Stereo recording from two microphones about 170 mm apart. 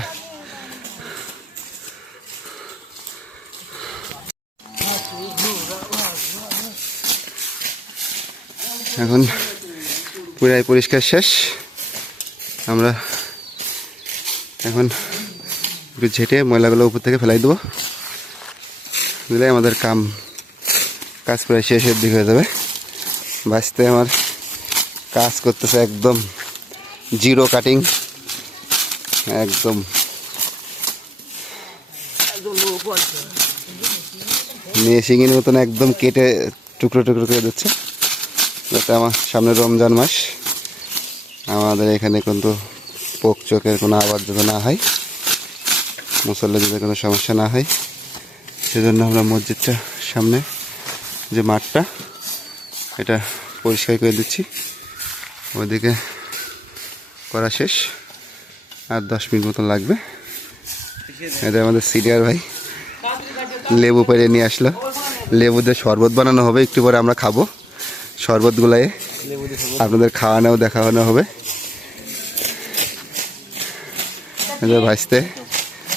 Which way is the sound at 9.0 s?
Centre (ahead or behind).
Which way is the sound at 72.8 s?
40° right (ahead or behind).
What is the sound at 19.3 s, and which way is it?
Speech, 5° right (ahead or behind).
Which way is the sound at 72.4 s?
40° right (ahead or behind).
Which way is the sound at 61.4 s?
Centre (ahead or behind).